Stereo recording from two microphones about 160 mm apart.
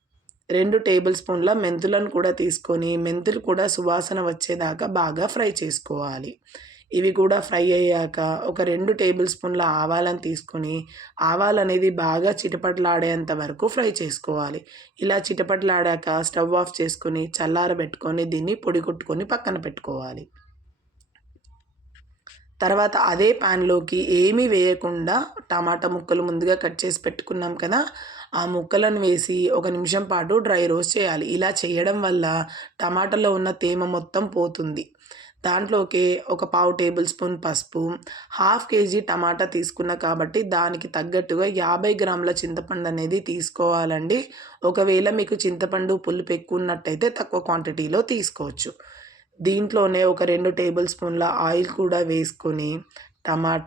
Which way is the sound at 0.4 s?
30° right (ahead or behind).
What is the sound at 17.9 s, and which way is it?
Speech, 20° right (ahead or behind).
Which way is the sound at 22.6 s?
20° right (ahead or behind).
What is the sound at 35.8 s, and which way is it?
Speech, 30° right (ahead or behind).